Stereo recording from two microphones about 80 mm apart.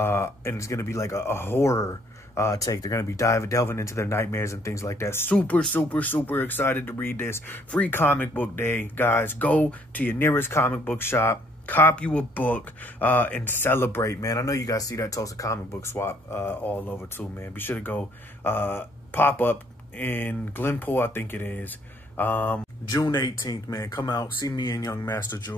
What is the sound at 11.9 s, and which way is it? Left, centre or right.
Speech, centre.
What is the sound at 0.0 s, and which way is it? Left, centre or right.
Speech, left.